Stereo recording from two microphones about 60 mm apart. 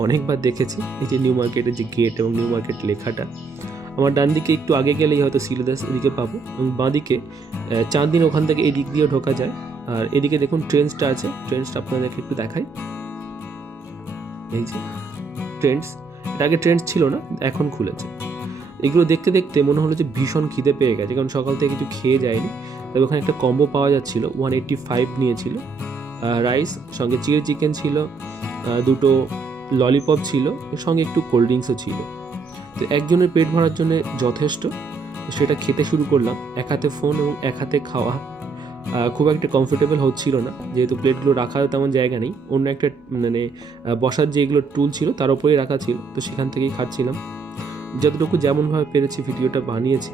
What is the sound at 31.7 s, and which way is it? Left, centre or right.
Speech, right.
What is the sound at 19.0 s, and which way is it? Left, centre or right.
Speech, right.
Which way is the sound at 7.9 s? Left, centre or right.
Right.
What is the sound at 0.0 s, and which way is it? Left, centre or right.
Speech, right.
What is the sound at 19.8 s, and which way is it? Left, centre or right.
Speech, right.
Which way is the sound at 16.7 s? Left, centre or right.
Right.